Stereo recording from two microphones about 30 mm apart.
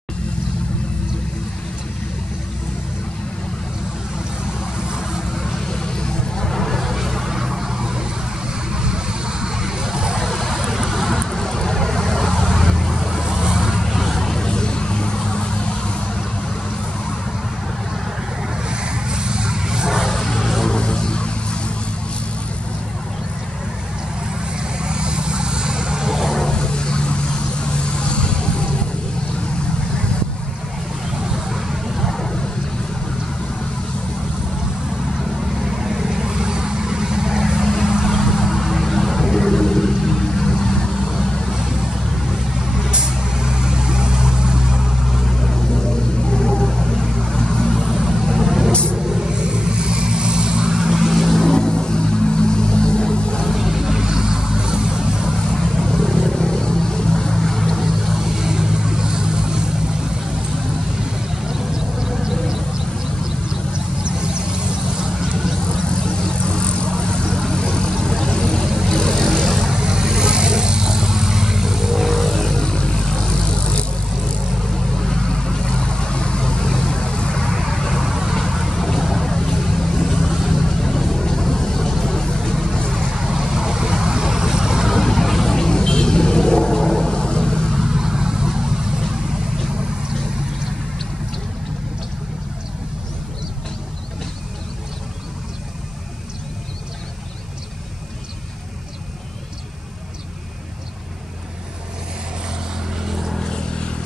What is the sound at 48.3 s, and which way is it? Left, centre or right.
Vehicle, centre.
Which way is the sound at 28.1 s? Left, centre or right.
Left.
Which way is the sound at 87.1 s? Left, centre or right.
Left.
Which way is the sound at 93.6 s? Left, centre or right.
Centre.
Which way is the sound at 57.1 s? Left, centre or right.
Centre.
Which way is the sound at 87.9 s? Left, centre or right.
Right.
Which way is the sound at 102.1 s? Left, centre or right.
Right.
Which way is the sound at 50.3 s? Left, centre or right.
Right.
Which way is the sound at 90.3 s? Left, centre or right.
Right.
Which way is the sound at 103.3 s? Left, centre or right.
Left.